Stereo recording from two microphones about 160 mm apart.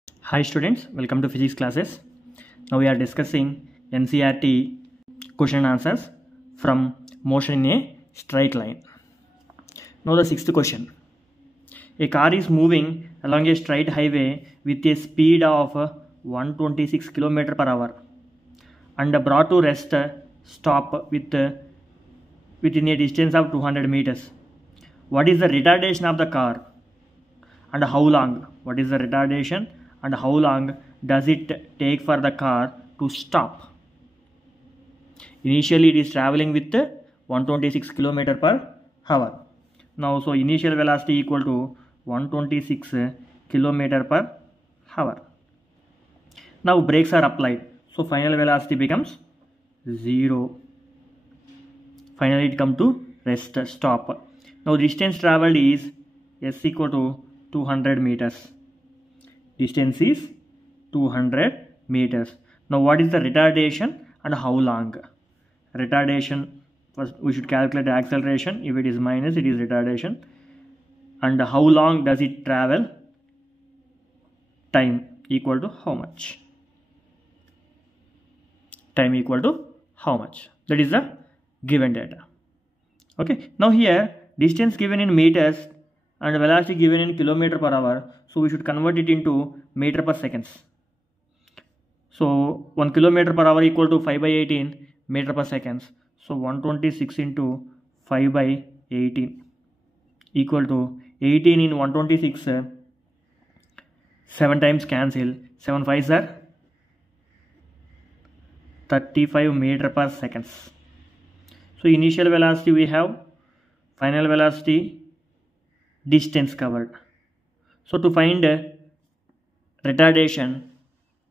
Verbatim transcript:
Hi students, welcome to physics classes. Now we are discussing N C E R T question and answers from motion in a straight line. Now the sixth question. A car is moving along a straight highway with a speed of one hundred twenty-six kilometers per hour and brought to rest stop with within a distance of two hundred meters. What is the retardation of the car and how long? What is the retardation and how long does it take for the car to stop? Initially it is traveling with one hundred twenty-six kilometers per hour. Now so initial velocity equal to one hundred twenty-six kilometers per hour. Now brakes are applied, so final velocity becomes zero. Finally it come to rest stop. Now distance traveled is s equal to two hundred meters. Distance is two hundred meters. Now what is the retardation and how long? Retardation, first we should calculate the acceleration. If it is minus, it is retardation. And how long does it travel? Time equal to how much? Time equal to how much? That is the given data. Okay. Now here distance given in meters and velocity given in kilometer per hour. So we should convert it into meter per seconds. So one kilometer per hour equal to five by eighteen meter per seconds. So one hundred twenty-six into five by eighteen equal to eighteen in one hundred twenty-six. seven times cancel. seven fives are thirty-five meter per seconds. So initial velocity we have, final velocity, distance covered. So to find retardation,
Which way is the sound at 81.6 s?
5° left (ahead or behind).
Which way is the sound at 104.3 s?
5° left (ahead or behind).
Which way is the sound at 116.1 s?
Centre (ahead or behind).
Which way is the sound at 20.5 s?
Centre (ahead or behind).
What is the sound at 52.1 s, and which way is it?
A man's voice, centre (ahead or behind).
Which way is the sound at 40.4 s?
5° left (ahead or behind).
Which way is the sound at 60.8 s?
20° left (ahead or behind).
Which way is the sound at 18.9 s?
Centre (ahead or behind).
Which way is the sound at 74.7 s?
5° left (ahead or behind).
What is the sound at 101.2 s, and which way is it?
Speech, centre (ahead or behind).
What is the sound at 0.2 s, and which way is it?
A man's voice, 5° left (ahead or behind).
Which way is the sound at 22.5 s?
Centre (ahead or behind).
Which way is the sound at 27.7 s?
Centre (ahead or behind).